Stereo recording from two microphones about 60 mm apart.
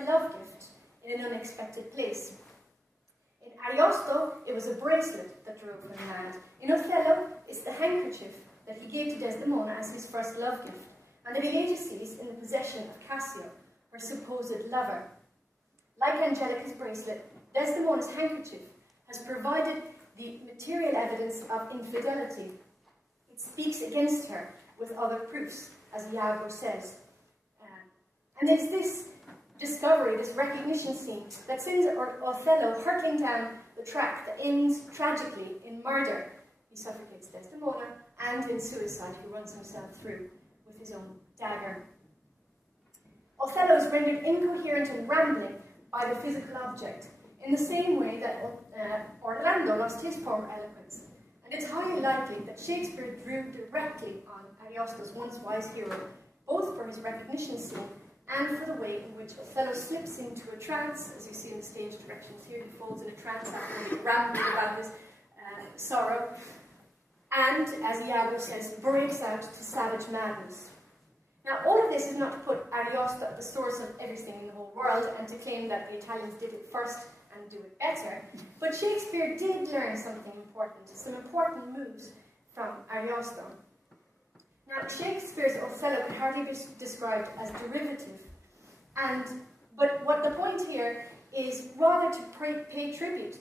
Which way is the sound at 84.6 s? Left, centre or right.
Right.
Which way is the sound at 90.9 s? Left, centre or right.
Right.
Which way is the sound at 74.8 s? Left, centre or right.
Right.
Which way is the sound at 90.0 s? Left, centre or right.
Right.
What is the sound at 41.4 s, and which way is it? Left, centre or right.
A woman's voice, right.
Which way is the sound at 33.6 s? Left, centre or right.
Right.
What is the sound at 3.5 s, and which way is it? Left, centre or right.
A woman's voice, right.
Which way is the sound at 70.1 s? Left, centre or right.
Right.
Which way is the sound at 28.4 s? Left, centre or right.
Right.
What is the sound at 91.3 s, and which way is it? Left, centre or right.
A woman's voice, right.